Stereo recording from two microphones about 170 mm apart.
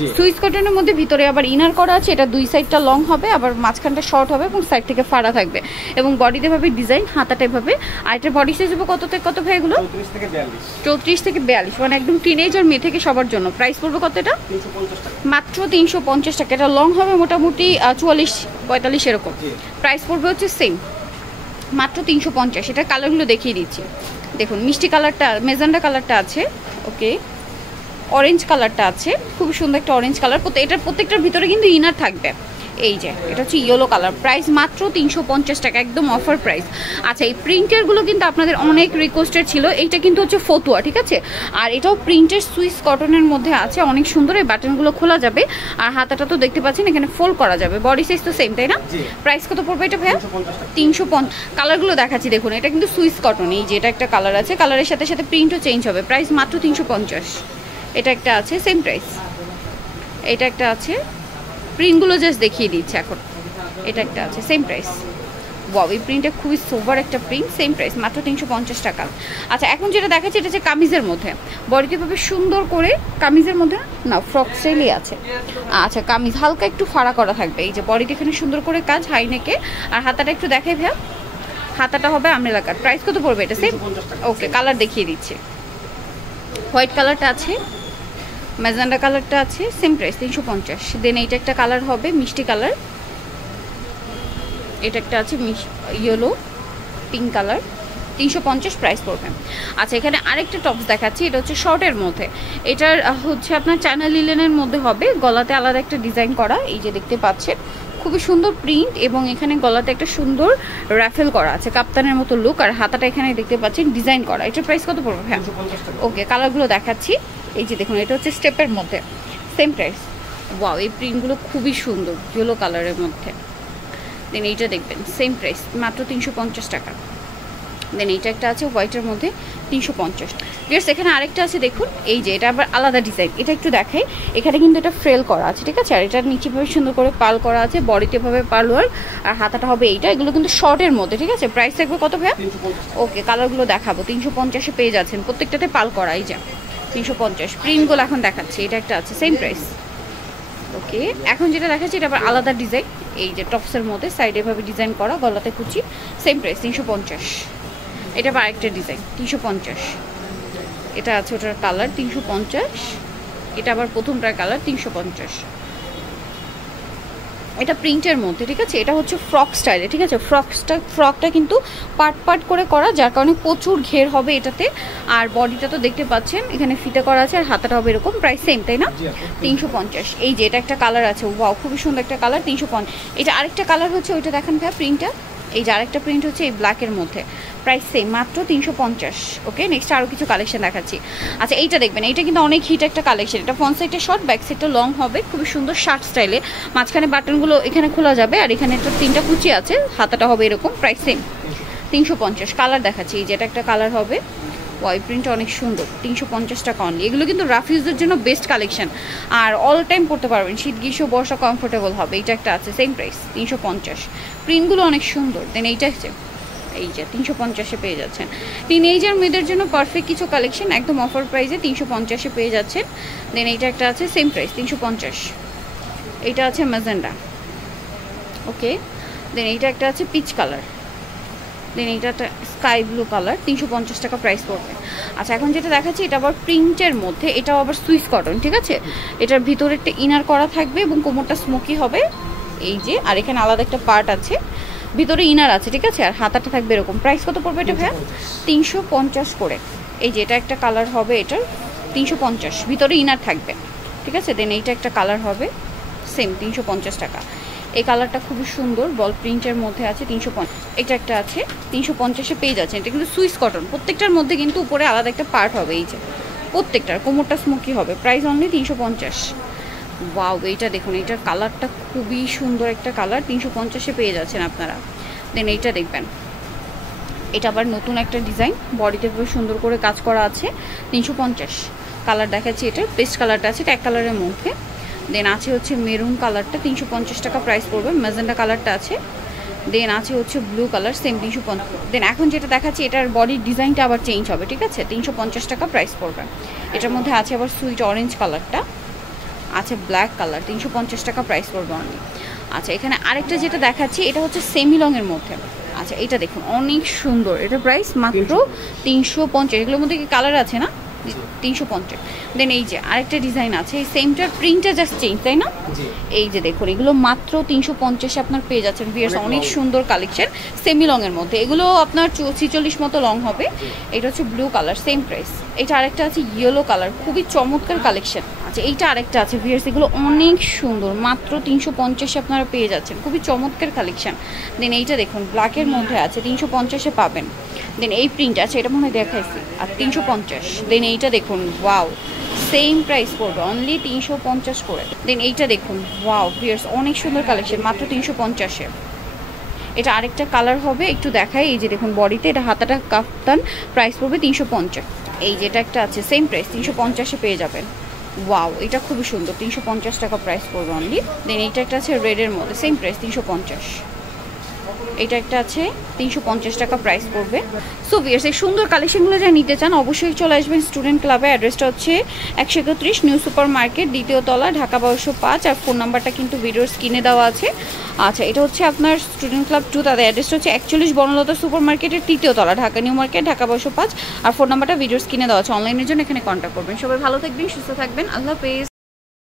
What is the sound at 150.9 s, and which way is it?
Speech, centre (ahead or behind).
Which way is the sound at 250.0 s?
5° left (ahead or behind).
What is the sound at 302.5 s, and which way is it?
Speech, centre (ahead or behind).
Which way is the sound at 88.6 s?
Centre (ahead or behind).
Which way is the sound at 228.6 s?
Centre (ahead or behind).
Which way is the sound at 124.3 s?
Centre (ahead or behind).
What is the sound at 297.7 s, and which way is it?
Speech, centre (ahead or behind).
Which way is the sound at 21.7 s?
5° right (ahead or behind).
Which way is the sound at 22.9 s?
Centre (ahead or behind).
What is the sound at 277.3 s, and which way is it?
Speech, centre (ahead or behind).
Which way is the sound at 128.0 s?
Centre (ahead or behind).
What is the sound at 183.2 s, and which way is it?
A woman's voice, centre (ahead or behind).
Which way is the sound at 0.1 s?
10° right (ahead or behind).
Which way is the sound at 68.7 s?
Centre (ahead or behind).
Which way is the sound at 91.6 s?
Centre (ahead or behind).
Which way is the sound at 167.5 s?
Centre (ahead or behind).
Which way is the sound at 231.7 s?
5° right (ahead or behind).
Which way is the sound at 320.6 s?
Centre (ahead or behind).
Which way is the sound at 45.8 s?
5° right (ahead or behind).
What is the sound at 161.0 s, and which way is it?
Speech, centre (ahead or behind).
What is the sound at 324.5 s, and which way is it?
A woman's voice, 5° left (ahead or behind).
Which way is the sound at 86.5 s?
Centre (ahead or behind).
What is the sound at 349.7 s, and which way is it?
A woman's voice, centre (ahead or behind).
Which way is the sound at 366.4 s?
5° right (ahead or behind).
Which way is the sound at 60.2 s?
Centre (ahead or behind).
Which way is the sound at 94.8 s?
Centre (ahead or behind).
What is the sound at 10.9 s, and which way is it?
Speech, 5° right (ahead or behind).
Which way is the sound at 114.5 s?
5° right (ahead or behind).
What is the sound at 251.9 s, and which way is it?
Speech, centre (ahead or behind).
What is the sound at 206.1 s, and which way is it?
A woman's voice, centre (ahead or behind).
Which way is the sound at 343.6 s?
5° left (ahead or behind).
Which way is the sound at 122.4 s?
Centre (ahead or behind).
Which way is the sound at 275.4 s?
Centre (ahead or behind).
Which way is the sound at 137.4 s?
Centre (ahead or behind).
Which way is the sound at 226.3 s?
Centre (ahead or behind).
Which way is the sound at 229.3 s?
Centre (ahead or behind).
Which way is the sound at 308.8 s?
5° right (ahead or behind).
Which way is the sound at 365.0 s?
Centre (ahead or behind).